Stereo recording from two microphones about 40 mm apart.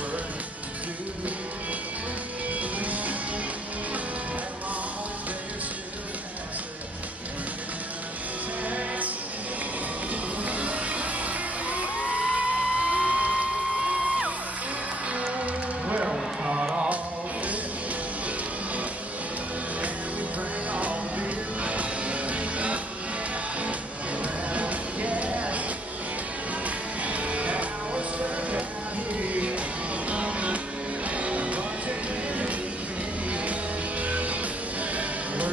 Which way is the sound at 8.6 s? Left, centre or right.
Right.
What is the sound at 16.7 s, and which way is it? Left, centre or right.
Music, right.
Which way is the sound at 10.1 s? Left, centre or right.
Right.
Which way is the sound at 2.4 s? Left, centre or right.
Right.